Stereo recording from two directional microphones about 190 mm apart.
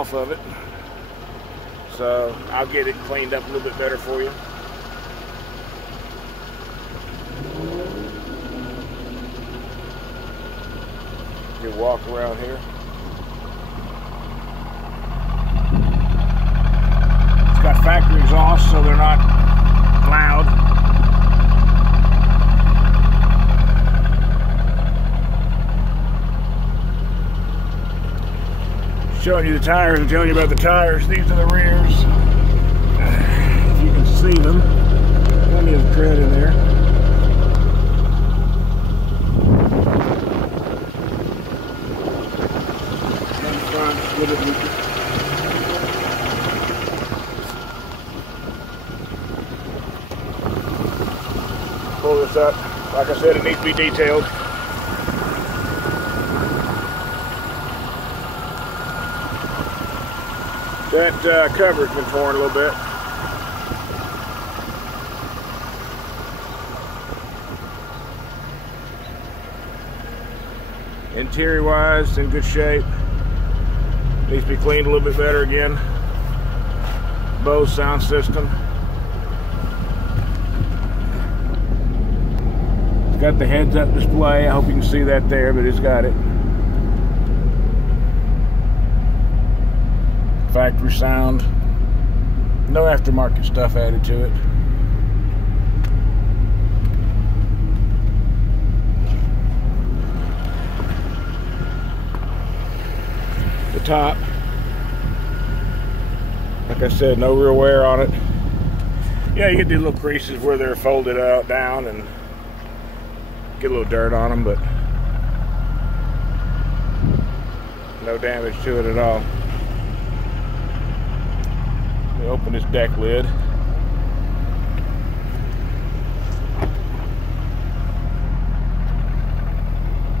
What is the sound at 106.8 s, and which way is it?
Speech, 10° right (ahead or behind).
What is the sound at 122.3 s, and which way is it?
Speech, 10° right (ahead or behind).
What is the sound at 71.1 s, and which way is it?
Speech, 20° right (ahead or behind).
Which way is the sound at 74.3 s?
20° right (ahead or behind).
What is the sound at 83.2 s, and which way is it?
Speech, 15° right (ahead or behind).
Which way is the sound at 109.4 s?
5° right (ahead or behind).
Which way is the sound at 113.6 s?
5° right (ahead or behind).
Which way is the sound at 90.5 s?
30° right (ahead or behind).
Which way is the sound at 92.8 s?
25° right (ahead or behind).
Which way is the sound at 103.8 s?
10° right (ahead or behind).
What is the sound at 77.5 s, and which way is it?
Speech, 15° right (ahead or behind).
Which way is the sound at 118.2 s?
5° right (ahead or behind).